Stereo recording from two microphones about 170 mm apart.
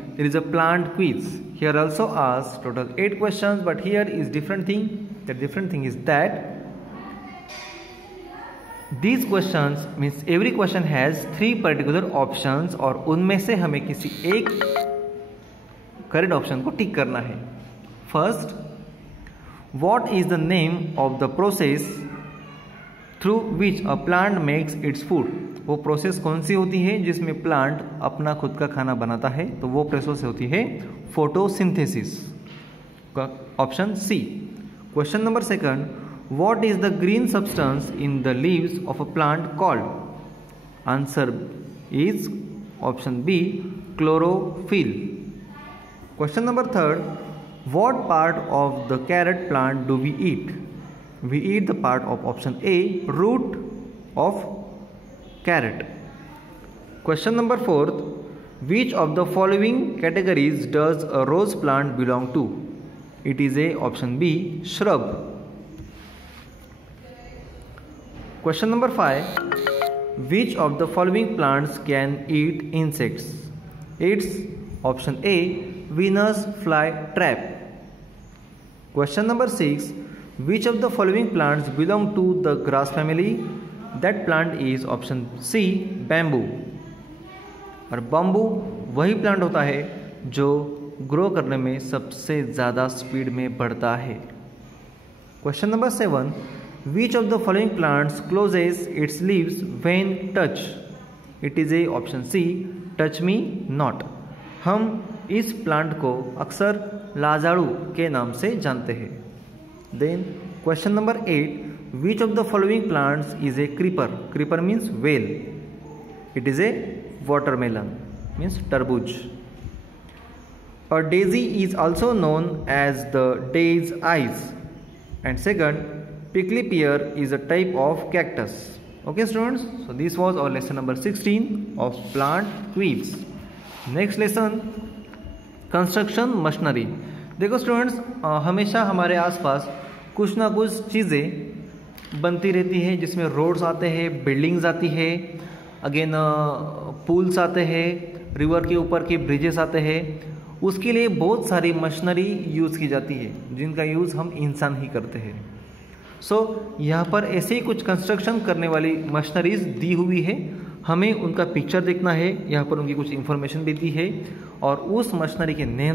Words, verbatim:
There is a plant quiz. Here also asked total eight questions, but here is different thing. The different thing is that these questions means every question has three particular options और उनमें से हमें किसी एक correct option को टिक करना है. First, what is the name of the process through which a plant makes its food? वो प्रोसेस कौन सी होती है जिसमें प्लांट अपना खुद का खाना बनाता है? तो वो प्रोसेस होती है photosynthesis. Option C. Question number second, what is the green substance in the leaves of a plant called? Answer is option B, chlorophyll. Question number third, what part of the carrot plant do we eat? We eat the part of option A, root of carrot. Question number fourth, which of the following categories does a rose plant belong to? It is a option B, shrub. Question number five, which of the following plants can eat insects? It's option A, Venus flytrap. Question number six, which of the following plants belong to the grass family? That plant is option C, bamboo. और bamboo वही plant होता है जो grow करने में सबसे ज़्यादा speed में बढ़ता है. Question number seven, which of the following plants closes its leaves when touched? It is a option C, touch me not. हम इस प्लांट को अक्सर लाजाड़ू के नाम से जानते हैं. Then question number eight, which of the following plants is a creeper? Creeper means whale. It is a watermelon, means tarbooj. A daisy is also known as the day's eyes. And second, prickly pear is a type of cactus. Okay students, so this was our lesson number sixteen of plant quiz. Next lesson, construction machinery. देखो students, हमेशा हमारे आसपास कुछ ना कुछ चीज़ें बनती रहती है जिसमें रोड्स आते हैं, बिल्डिंग्स आती है, अगेन पूल्स आते हैं, रिवर के ऊपर के ब्रिजेस आते हैं. उसके लिए बहुत सारी मशीनरी यूज़ की जाती है जिनका यूज़ हम इंसान ही करते हैं. सो so, यहाँ पर ऐसे ही कुछ कंस्ट्रक्शन करने वाली मशीनरीज दी हुई है. हमें उनका पिक्चर देखना है, यहाँ पर उनकी कुछ इन्फॉर्मेशन भी दी है और उस मशीनरी के नेम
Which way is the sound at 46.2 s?
20° right (ahead or behind).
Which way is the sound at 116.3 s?
15° right (ahead or behind).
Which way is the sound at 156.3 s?
Centre (ahead or behind).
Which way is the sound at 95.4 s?
20° right (ahead or behind).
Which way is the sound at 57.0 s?
5° right (ahead or behind).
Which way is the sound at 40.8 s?
10° right (ahead or behind).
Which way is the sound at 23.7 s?
5° right (ahead or behind).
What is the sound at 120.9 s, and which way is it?
A man's voice, 10° right (ahead or behind).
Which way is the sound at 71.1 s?
10° right (ahead or behind).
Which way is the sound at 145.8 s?
5° right (ahead or behind).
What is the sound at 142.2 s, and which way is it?
Speech, 5° right (ahead or behind).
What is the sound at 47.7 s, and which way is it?
A man's voice, 15° right (ahead or behind).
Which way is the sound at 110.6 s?
20° right (ahead or behind).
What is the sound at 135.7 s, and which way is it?
A man's voice, 10° right (ahead or behind).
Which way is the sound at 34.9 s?
10° right (ahead or behind).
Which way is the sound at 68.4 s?
5° right (ahead or behind).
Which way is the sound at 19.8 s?
10° right (ahead or behind).